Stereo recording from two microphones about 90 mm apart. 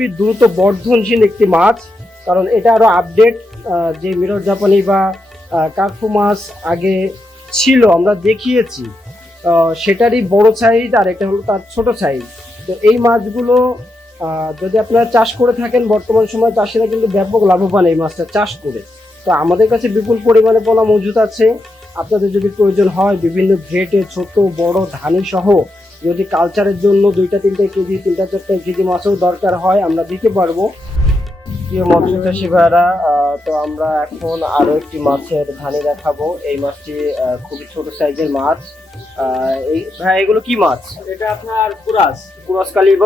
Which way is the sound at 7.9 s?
15° right (ahead or behind).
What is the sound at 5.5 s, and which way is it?
Speech, 20° right (ahead or behind).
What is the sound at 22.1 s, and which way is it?
Speech, 15° right (ahead or behind).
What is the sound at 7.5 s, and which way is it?
Speech, 5° left (ahead or behind).